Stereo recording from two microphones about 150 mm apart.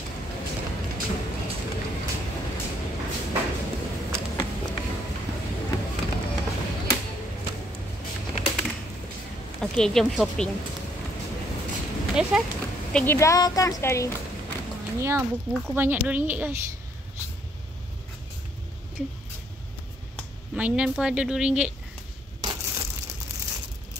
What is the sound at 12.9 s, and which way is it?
A woman's voice, 15° left (ahead or behind).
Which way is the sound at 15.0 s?
20° right (ahead or behind).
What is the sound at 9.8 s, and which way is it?
Speech, 5° left (ahead or behind).